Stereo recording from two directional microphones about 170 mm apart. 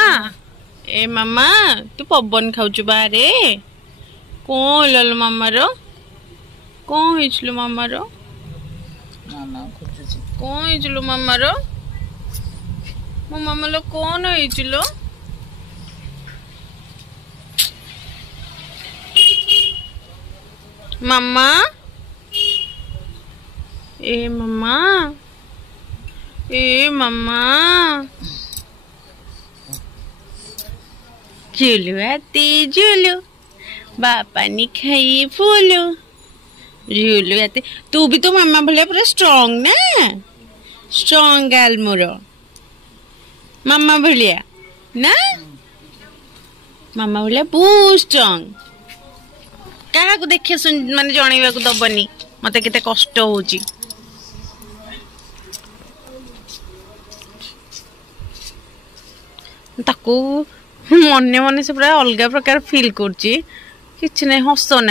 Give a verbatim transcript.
ए मामा तू पवन खाऊ बारे कौन होल मामार कौन हो मामार कौन हो मामार मो मामा लो कौन हो मामा ए मामा ए मामा झूलू आते झूलू बापा ने खाई फूलू झूलू आते। तू भी तो मामा भले पूरा स्ट्रॉन्ग ना स्ट्रॉन्ग गाल मोर मामा भलिया ना मामा भलिया बहुत स्ट्रॉन्ग। क्या देखे माने जनइबा को दबनी मत केते कष्ट होची। ताको मने मने से पूरा अलग प्रकार फील करची किछ नै हस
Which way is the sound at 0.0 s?
15° right (ahead or behind).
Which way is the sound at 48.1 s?
35° right (ahead or behind).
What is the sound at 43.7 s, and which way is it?
A man's voice, 40° right (ahead or behind).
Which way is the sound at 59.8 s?
10° right (ahead or behind).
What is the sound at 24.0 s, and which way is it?
Speech, 5° right (ahead or behind).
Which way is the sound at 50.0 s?
25° right (ahead or behind).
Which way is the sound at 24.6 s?
5° right (ahead or behind).